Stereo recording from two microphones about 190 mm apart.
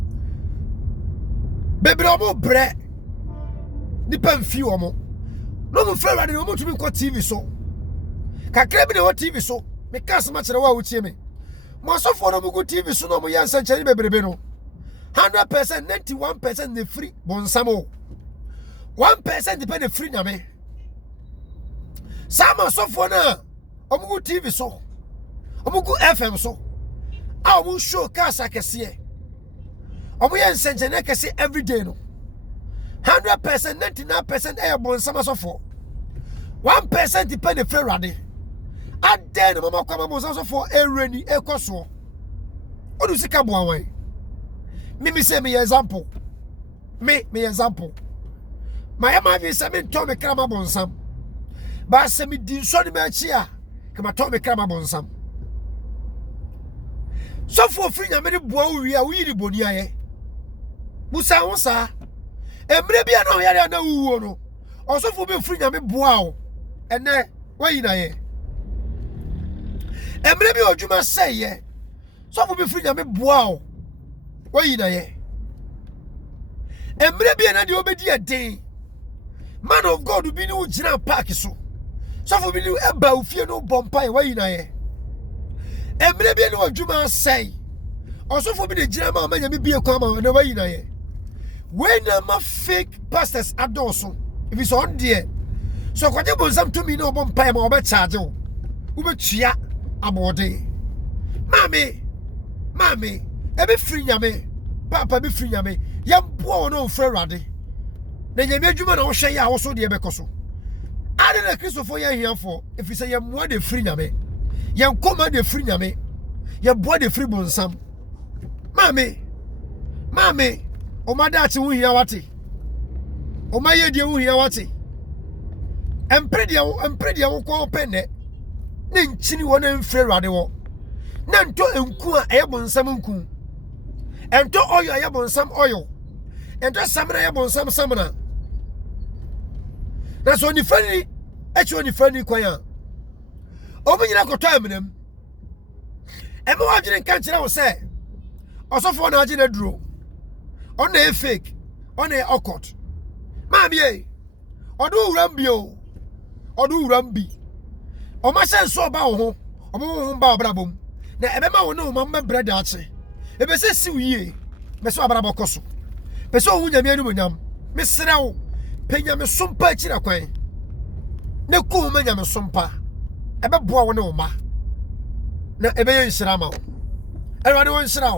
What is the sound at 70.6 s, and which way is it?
Speech, 20° left (ahead or behind).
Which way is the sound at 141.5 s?
20° left (ahead or behind).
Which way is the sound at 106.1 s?
20° left (ahead or behind).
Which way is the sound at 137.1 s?
20° left (ahead or behind).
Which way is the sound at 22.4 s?
20° left (ahead or behind).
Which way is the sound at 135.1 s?
20° left (ahead or behind).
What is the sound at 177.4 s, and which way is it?
Speech, 20° left (ahead or behind).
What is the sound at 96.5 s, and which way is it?
Speech, 20° left (ahead or behind).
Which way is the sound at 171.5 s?
20° left (ahead or behind).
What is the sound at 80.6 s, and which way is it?
Speech, 20° left (ahead or behind).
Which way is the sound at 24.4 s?
20° left (ahead or behind).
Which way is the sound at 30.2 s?
20° left (ahead or behind).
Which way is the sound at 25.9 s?
20° left (ahead or behind).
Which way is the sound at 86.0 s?
20° left (ahead or behind).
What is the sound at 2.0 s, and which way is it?
Music, 20° left (ahead or behind).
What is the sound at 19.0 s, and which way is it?
Music, 20° left (ahead or behind).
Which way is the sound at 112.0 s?
20° left (ahead or behind).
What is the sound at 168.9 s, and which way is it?
Speech, 20° left (ahead or behind).